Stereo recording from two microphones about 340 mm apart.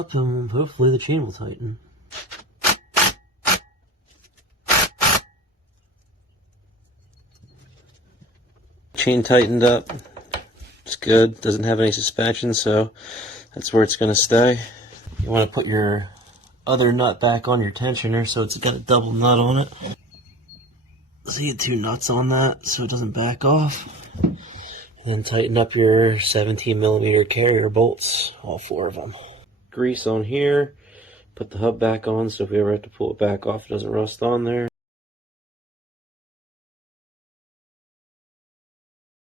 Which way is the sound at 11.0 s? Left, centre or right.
Centre.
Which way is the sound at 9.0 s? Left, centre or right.
Centre.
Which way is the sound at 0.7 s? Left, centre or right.
Centre.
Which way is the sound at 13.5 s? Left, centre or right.
Centre.